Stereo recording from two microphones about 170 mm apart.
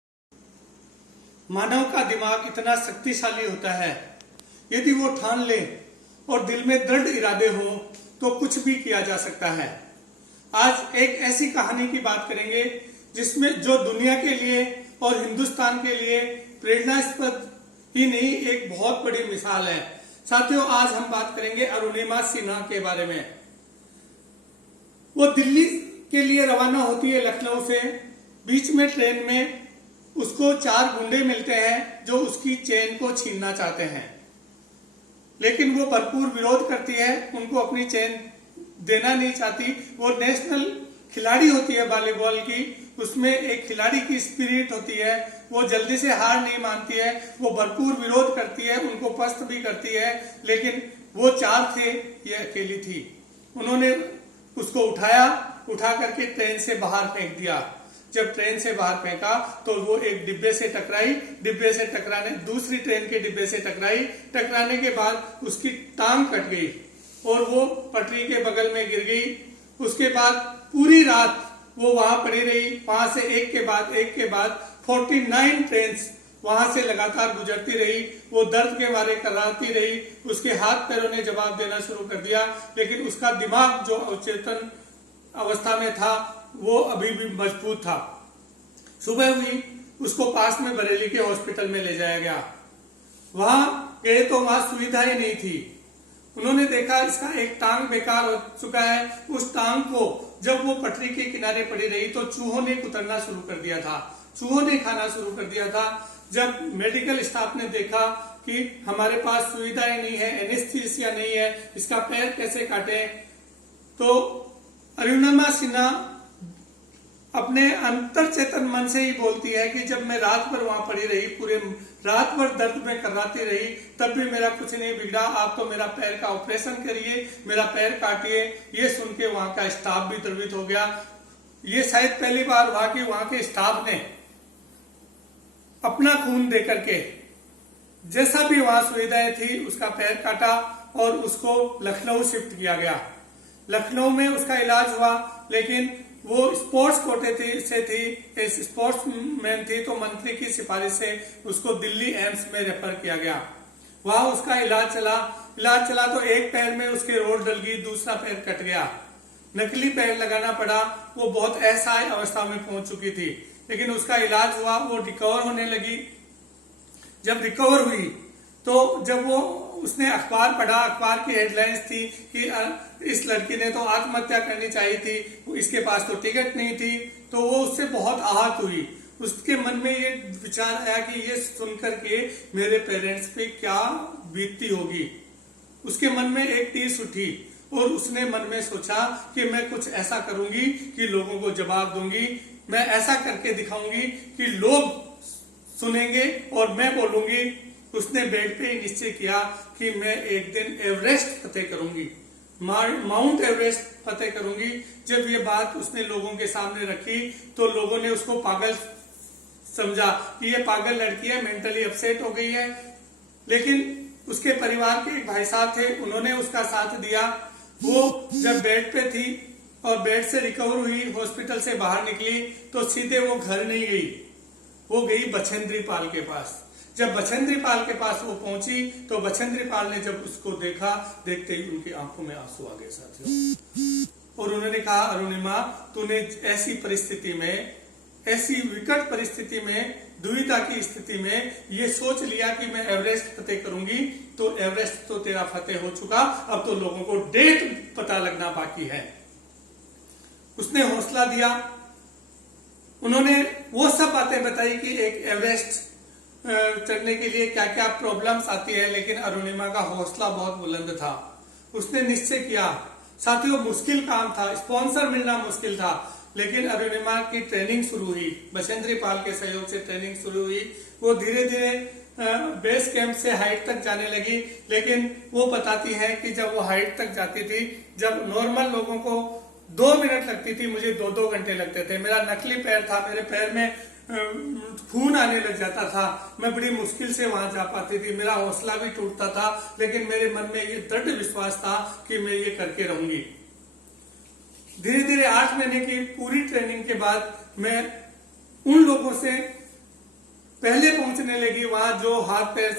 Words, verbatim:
मानव का दिमाग इतना शक्तिशाली होता है, यदि वो ठान ले और दिल में दृढ़ इरादे हो तो कुछ भी किया जा सकता है। आज एक ऐसी कहानी की बात करेंगे जिसमें जो दुनिया के लिए और हिंदुस्तान के लिए प्रेरणास्पद ही नहीं, एक बहुत बड़ी मिसाल है। साथियों, आज हम बात करेंगे अरुणिमा सिन्हा के बारे में। वो दिल्ली के लिए रवाना होती है लखनऊ से। बीच में ट्रेन में उसको चार गुंडे मिलते हैं जो उसकी चेन को छीनना चाहते हैं, लेकिन वो भरपूर विरोध करती है, उनको अपनी चेन देना नहीं चाहती। वो नेशनल खिलाड़ी होती है वॉलीबॉल की, उसमें एक खिलाड़ी की स्पिरिट होती है, वो जल्दी से हार नहीं मानती है, वो भरपूर विरोध करती है, उनको पस्त भी करती है, लेकिन वो चार थे, ये अकेली थी। उन्होंने उसको उठाया, उठा करके ट्रेन से बाहर फेंक दिया। जब ट्रेन से बाहर फेंका तो वो एक डिब्बे से टकराई, डिब्बे से टकराने दूसरी ट्रेन के डिब्बे से टकराई, टकराने के बाद उसकी टांग कट गई और वो पटरी के बगल में गिर गई। उसके बाद पूरी रात वो वहां पड़ी रही। वहां से एक के बाद एक के बाद उनचास ट्रेन वहां से लगातार गुजरती रही। वो दर्द के मारे कराती रही, उसके हाथ पैरों ने जवाब देना शुरू कर दिया, लेकिन उसका दिमाग जो अचेतन अवस्था में था वो अभी भी मजबूत था। सुबह हुई, उसको पास में बरेली के हॉस्पिटल में ले जाया गया। वहां गए तो वहां सुविधा ही नहीं थी। उन्होंने देखा इसका एक टांग बेकार हो चुका है। उस टांग को जब वो पटरी के किनारे पड़ी रही तो चूहों ने कुतरना शुरू कर दिया था, चूहों ने खाना शुरू कर दिया था। जब मेडिकल स्टाफ ने देखा कि हमारे पास सुविधाएं नहीं है, एनेस्थीसिया नहीं है, इसका पैर कैसे काटे, तो अरुणिमा सिन्हा अपने अंतर चेतन मन से ही बोलती है कि जब मैं रात भर वहां पड़ी रही, पूरे रात भर दर्द में कराती रही, तब भी मेरा कुछ नहीं बिगड़ा। आप तो मेरा पैर का ऑपरेशन करिए, मेरा पैर काटिए। ये सुन के वहां का स्टाफ भी द्रवित हो गया। ये शायद पहली बार वहां के वहां के स्टाफ ने अपना खून दे करके जैसा भी वहां सुविधाएं थी उसका पैर काटा और उसको लखनऊ शिफ्ट किया गया। लखनऊ में उसका इलाज हुआ, लेकिन वो स्पोर्ट्स कोटे थी से थी स्पोर्ट्स मैन थी, तो मंत्री की सिफारिश से उसको दिल्ली एम्स में रेफर किया गया। वहां उसका इलाज चला इलाज चला तो एक पैर में उसके रोड डल गई, दूसरा पैर कट गया, नकली पैर लगाना पड़ा। वो बहुत असहाय अवस्था में पहुंच चुकी थी, लेकिन उसका इलाज हुआ, वो रिकवर होने लगी। जब रिकवर हुई तो जब वो उसने अखबार पढ़ा, अखबार की हेडलाइंस थी कि इस लड़की ने तो आत्महत्या करनी चाहिए थी, इसके पास तो टिकट नहीं थी, तो वो उससे बहुत आहत हुई। उसके मन में ये विचार आया कि ये सुनकर के मेरे पेरेंट्स पे क्या बीतती होगी। उसके मन में एक टीस उठी और उसने मन में सोचा कि मैं कुछ ऐसा करूंगी कि लोगों को जवाब दूंगी, मैं ऐसा करके दिखाऊंगी कि लोग सुनेंगे और मैं बोलूंगी। उसने बेड पे ही निश्चय किया कि मैं एक दिन एवरेस्ट फतेह करूंगी, माउंट एवरेस्ट फतेह करूंगी। जब ये बात उसने लोगों के सामने रखी तो लोगों ने उसको पागल समझा कि ये पागल लड़की है, मेंटली अपसेट हो गई है। लेकिन उसके परिवार के एक भाई साहब थे, उन्होंने उसका साथ दिया। वो जब बेड पे थी और बेड से रिकवर हुई, हॉस्पिटल से बाहर निकली तो सीधे वो घर नहीं गई, वो गई बछेंद्री पाल के पास। जब बछेंद्री पाल के पास वो पहुंची तो बछेंद्री पाल ने जब उसको देखा, देखते ही उनकी आंखों में आंसू आ गए साथियों। और उन्होंने कहा, अरुणिमा तूने ऐसी परिस्थिति में, ऐसी विकट परिस्थिति में, दुविधा की स्थिति में ये सोच लिया कि मैं एवरेस्ट फतेह करूंगी, तो एवरेस्ट तो तेरा फतेह हो चुका, अब तो लोगों को डेट पता लगना बाकी है। उसने हौसला दिया। उन्होंने वो सब बातें बताई कि एक एवरेस्ट चढ़ने के लिए क्या क्या प्रॉब्लम्स आती है, लेकिन अरुणिमा का हौसला बहुत बुलंद था। उसने निश्चय किया। साथियों मुश्किल काम था, स्पॉन्सर मिलना मुश्किल था, लेकिन अरुणिमा की ट्रेनिंग शुरू हुई, बछेंद्री पाल के सहयोग से ट्रेनिंग शुरू हुई। वो धीरे धीरे बेस कैंप से हाइट तक जाने लगी। लेकिन वो बताती है कि जब वो हाइट तक जाती थी, जब नॉर्मल लोगों को दो मिनट लगती थी, मुझे दो दो घंटे लगते थे। मेरा नकली पैर था, मेरे पैर में खून आने लग जाता था, मैं बड़ी मुश्किल से वहां जा पाती थी, मेरा हौसला भी टूटता था, लेकिन मेरे मन में ये दृढ़ विश्वास था कि मैं ये करके रहूंगी। धीरे धीरे आठ महीने की पूरी ट्रेनिंग के बाद मैं उन लोगों से पहले पहुंचने लगी वहां जो हाथ पैर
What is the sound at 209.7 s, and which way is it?
Speech, 20° right (ahead or behind).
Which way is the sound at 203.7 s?
20° right (ahead or behind).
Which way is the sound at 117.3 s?
15° right (ahead or behind).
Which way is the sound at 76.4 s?
20° right (ahead or behind).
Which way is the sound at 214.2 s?
20° right (ahead or behind).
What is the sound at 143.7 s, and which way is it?
A man's voice, 20° right (ahead or behind).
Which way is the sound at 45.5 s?
20° right (ahead or behind).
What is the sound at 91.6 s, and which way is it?
A man's voice, 20° right (ahead or behind).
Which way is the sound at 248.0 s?
20° right (ahead or behind).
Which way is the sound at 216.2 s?
20° right (ahead or behind).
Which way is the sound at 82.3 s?
25° right (ahead or behind).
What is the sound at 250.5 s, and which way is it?
Speech, 20° right (ahead or behind).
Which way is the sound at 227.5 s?
20° right (ahead or behind).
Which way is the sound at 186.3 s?
20° right (ahead or behind).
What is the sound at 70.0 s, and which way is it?
A man's voice, 25° right (ahead or behind).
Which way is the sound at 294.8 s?
20° right (ahead or behind).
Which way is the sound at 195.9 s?
20° right (ahead or behind).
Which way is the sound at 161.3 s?
20° right (ahead or behind).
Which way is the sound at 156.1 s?
20° right (ahead or behind).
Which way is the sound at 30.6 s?
25° right (ahead or behind).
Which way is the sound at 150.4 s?
20° right (ahead or behind).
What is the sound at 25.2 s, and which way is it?
Speech, 25° right (ahead or behind).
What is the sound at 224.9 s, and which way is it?
Speech, 20° right (ahead or behind).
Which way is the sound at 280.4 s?
20° right (ahead or behind).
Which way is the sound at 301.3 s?
20° right (ahead or behind).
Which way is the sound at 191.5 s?
20° right (ahead or behind).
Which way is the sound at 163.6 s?
20° right (ahead or behind).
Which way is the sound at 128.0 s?
20° right (ahead or behind).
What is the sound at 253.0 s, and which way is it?
Speech, 20° right (ahead or behind).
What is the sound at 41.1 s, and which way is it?
Speech, 20° right (ahead or behind).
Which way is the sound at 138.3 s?
20° right (ahead or behind).